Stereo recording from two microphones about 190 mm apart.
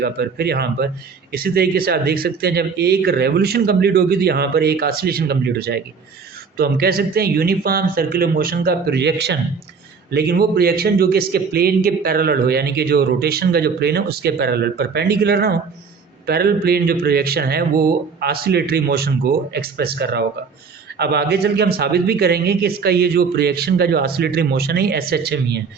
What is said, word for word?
पर फिर यहाँ पर इसी तरीके से आप देख सकते हैं जब एक रेवोल्यूशन कंप्लीट होगी तो यहाँ पर एक ऑसिलेशन कंप्लीट हो जाएगी। तो हम कह सकते हैं यूनिफॉर्म सर्कुलर मोशन का प्रोजेक्शन, लेकिन वो प्रोजेक्शन जो कि इसके प्लेन के पैरेलल हो, यानी कि जो रोटेशन का जो प्लेन है उसके पैरेलल, परपेंडिकुलर ना हो, पैरेलल प्लेन जो प्रोजेक्शन है वो ऑसिलेटरी मोशन को एक्सप्रेस कर रहा होगा। अब आगे चल के हम साबित भी करेंगे कि इसका ये जो प्रोजेक्शन का जो ऑसिलेटरी मोशन है एस एच एम ही है।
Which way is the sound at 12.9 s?
55° right (ahead or behind).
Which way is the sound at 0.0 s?
60° right (ahead or behind).